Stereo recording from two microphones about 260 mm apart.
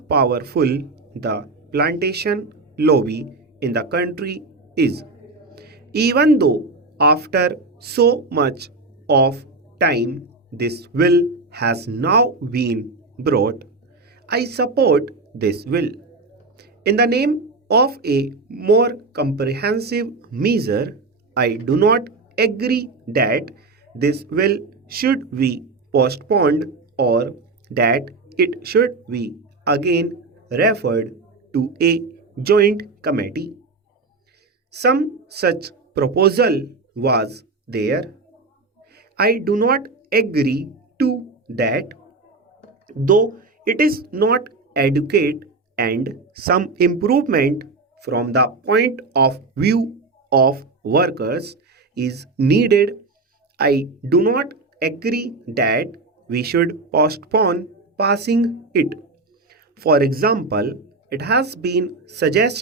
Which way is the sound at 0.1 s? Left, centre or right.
Right.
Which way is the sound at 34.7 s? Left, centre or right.
Right.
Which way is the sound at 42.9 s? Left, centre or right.
Right.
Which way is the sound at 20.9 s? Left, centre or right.
Right.